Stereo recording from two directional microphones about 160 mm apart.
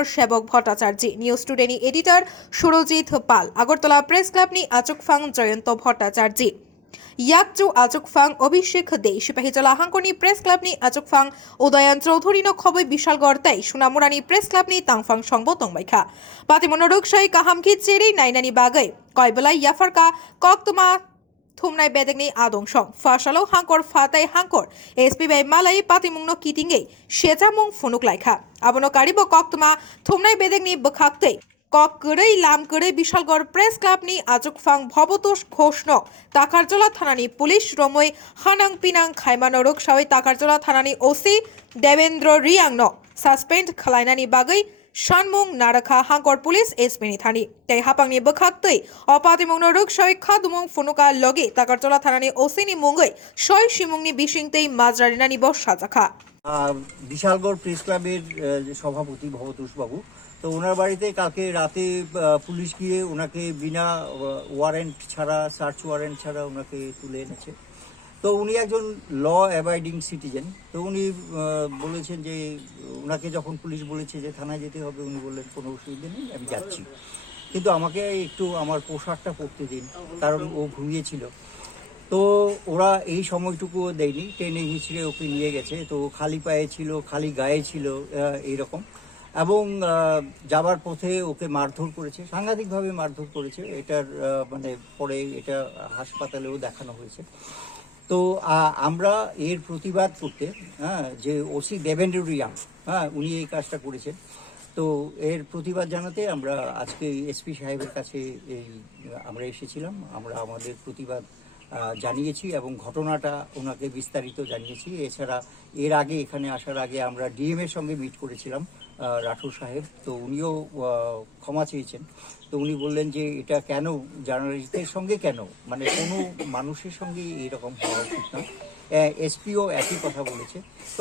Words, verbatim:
সেবক Bhattacharya. News টুডেনি editor Surajit পাল। Agartala press club নি আচুকফাং জয়ন্ত ভট্টাচার্য। ইয়াকচু আচুকফাং অভিষেক দে। Sepahijala হাঙ্কনি press club নি আচুকফাং উদয়ন চৌধুরী নখবই বিশালগড় তাই সুনামুরানি প্রেস ক্লাব নি তাংফাং সংব তংবাইখা। পাতিমন রুকসাই কাহামকি চেরি নাইনানি বাগাই কয়বেলা ইয়াফারকা কক্তমা থুমনাই বেদেগনি আদংসং ফাশালো হাঙ্কর ফাতাই হাঙ্কর এসপি বাই মালাই পাতিমুংনো কিটিংগে সেজামুং ফুনুক লাইখা আবনো কারিব কক্তমা থুমনাই বেদেগনি বখাকতে কক গড়ই লাম গড়ই বিশালগড় প্রেস ক্লাব নি আচুকফাং Bhabatosh ঘোষণ তাকারজলা থানানি police রমই হানাং পিনাং খাইমানো রুকসাই তাকারজলা থানানি OC Devendra রিয়াংনো suspend খালাইনানি বাগৈ শানমুং নারাখা হাঙ্কর পুলিশ এসপিনি থানি তাই হাপাংনি বখাকতৈ অপাতিমুংনো রুকসাই খাদুমুং ফুনুকা লগে তাকারজলা থানানি ওসিনি মুঙ্গৈ সয় শিমুংনি বিশিংতেই মাজরারিনানি বর্ষা জাখা। বিশালগড় প্রেস ক্লাবের সভাপতি ভবতোষ বাবু, তো ওনার বাড়িতে কালকে রাতে পুলিশ গিয়ে ওনাকে বিনা ওয়ারেন্ট ছাড়া সার্চ ওয়ারেন্ট ছাড়া ওনাকে তুলে এনেছে। তো উনি একজন ল অ্যাবাইডিং সিটিজেন। তো উনি বলেছেন যে ওনাকে যখন পুলিশ বলেছে যে থানায় যেতে হবে, উনি বললেন কোনো অসুবিধা নেই, আমি যাচ্ছি, কিন্তু আমাকে একটু আমার পোশাকটা পরতে দিন, কারণ ও ঘুমিয়েছিল। তো ওরা এই সময়টুকুও দেয়নি, টেনে হিঁচড়ে ওকে নিয়ে গেছে। তো খালি পায়ে ছিল, খালি গায়ে ছিল এইরকম, এবং যাবার পথে ওকে মারধর করেছে, সাংঘাতিকভাবে মারধর করেছে। এটার মানে পরে এটা হাসপাতালেও দেখানো হয়েছে। তো আমরা এর প্রতিবাদ করতে হ্যাঁ যে ওসি দেবেন্দ্র রিয়াং হ্যাঁ উনি এই কাজটা করেছেন, তো এর প্রতিবাদ জানাতে আমরা আজকে এসপি সাহেবের কাছে এই আমরা এসেছিলাম। আমরা আমাদের প্রতিবাদ জানিয়েছি এবং ঘটনাটা ওনাকে বিস্তারিত জানিয়েছি। এছাড়া এর আগে এখানে আসার আগে আমরা ডিএম এর সঙ্গে মিট করেছিলাম, রাঠোর সাহেব, তো উনিও ক্ষমা চেয়েছেন। তো উনি বললেন যে এটা কেন জার্নালিস্টদের সঙ্গে কেন, মানে কোনো মানুষের সঙ্গে এরকম হওয়া উচিত না। এসপিও একই কথা বলেছে।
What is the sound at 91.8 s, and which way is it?
Speech, 35° right (ahead or behind).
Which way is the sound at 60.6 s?
15° right (ahead or behind).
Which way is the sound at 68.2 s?
15° right (ahead or behind).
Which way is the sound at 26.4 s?
35° left (ahead or behind).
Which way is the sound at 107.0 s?
10° right (ahead or behind).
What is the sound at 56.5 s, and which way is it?
Speech, 15° right (ahead or behind).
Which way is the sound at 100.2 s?
15° right (ahead or behind).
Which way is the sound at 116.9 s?
35° right (ahead or behind).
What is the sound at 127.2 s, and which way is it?
A man's voice, 10° right (ahead or behind).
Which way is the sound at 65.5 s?
15° right (ahead or behind).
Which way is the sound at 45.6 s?
40° left (ahead or behind).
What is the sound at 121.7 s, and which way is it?
A man's voice, 10° right (ahead or behind).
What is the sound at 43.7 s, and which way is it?
A woman's voice, 35° left (ahead or behind).